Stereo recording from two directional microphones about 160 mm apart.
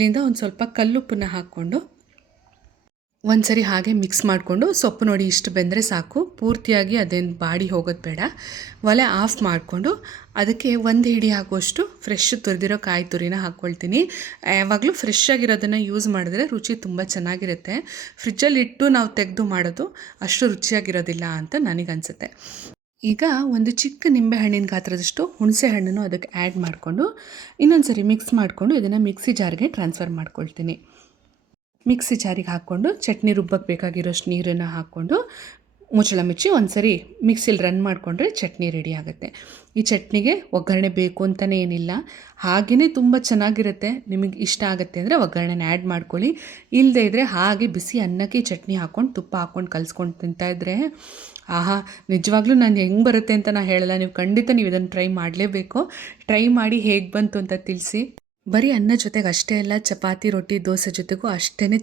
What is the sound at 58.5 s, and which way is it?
Speech, 30° right (ahead or behind).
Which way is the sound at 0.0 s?
30° right (ahead or behind).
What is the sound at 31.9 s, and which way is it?
A woman's voice, 20° right (ahead or behind).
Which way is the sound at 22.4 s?
10° right (ahead or behind).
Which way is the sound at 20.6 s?
20° right (ahead or behind).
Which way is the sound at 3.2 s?
25° right (ahead or behind).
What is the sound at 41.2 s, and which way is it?
A woman's voice, 20° right (ahead or behind).